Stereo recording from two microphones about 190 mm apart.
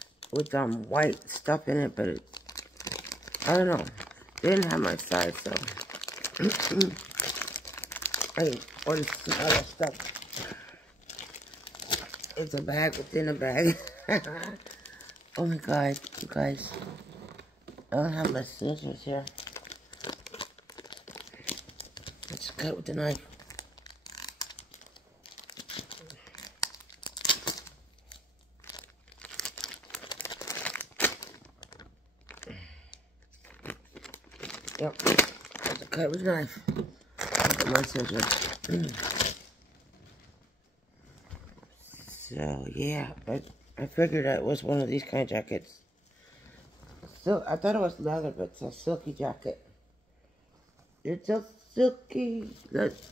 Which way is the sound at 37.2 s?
Centre (ahead or behind).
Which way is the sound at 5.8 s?
5° left (ahead or behind).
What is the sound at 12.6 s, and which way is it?
Speech, 20° left (ahead or behind).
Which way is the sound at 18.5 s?
25° left (ahead or behind).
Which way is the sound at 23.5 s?
20° left (ahead or behind).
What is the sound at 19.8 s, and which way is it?
Crumpling, 20° left (ahead or behind).